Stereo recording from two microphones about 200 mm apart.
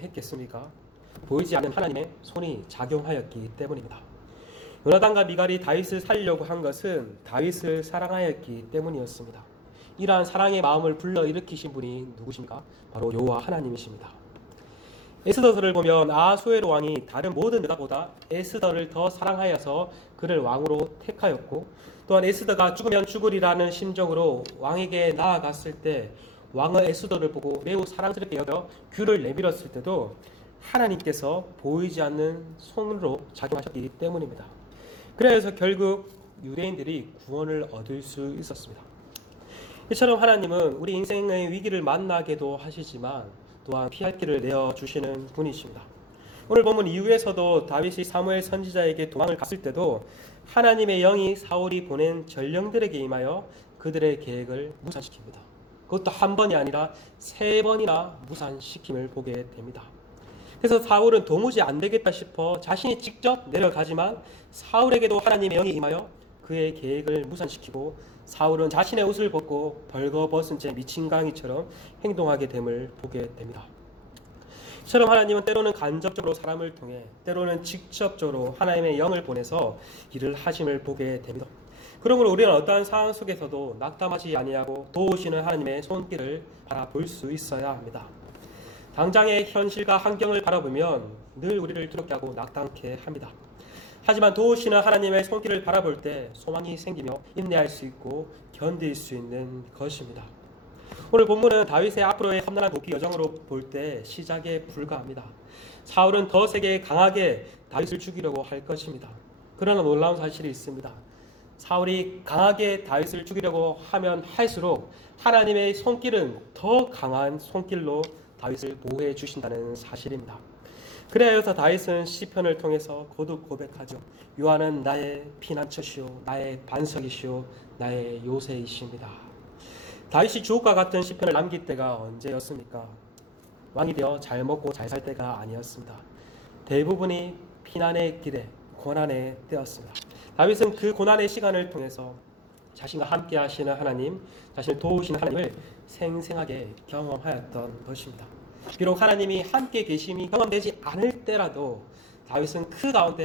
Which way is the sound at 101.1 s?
30° right (ahead or behind).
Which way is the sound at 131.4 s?
30° right (ahead or behind).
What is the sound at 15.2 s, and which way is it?
A man's voice, 30° right (ahead or behind).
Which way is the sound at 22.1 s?
35° right (ahead or behind).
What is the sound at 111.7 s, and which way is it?
A man's voice, 35° right (ahead or behind).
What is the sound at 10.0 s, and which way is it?
Speech, 30° right (ahead or behind).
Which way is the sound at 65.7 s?
30° right (ahead or behind).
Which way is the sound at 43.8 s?
30° right (ahead or behind).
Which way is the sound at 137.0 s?
35° right (ahead or behind).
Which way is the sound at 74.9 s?
30° right (ahead or behind).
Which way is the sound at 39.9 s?
30° right (ahead or behind).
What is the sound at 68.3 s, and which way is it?
A man's voice, 35° right (ahead or behind).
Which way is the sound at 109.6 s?
30° right (ahead or behind).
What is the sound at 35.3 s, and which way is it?
A man's voice, 25° right (ahead or behind).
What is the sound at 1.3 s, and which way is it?
Speech, 25° right (ahead or behind).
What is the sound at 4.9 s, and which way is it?
Speech, 30° right (ahead or behind).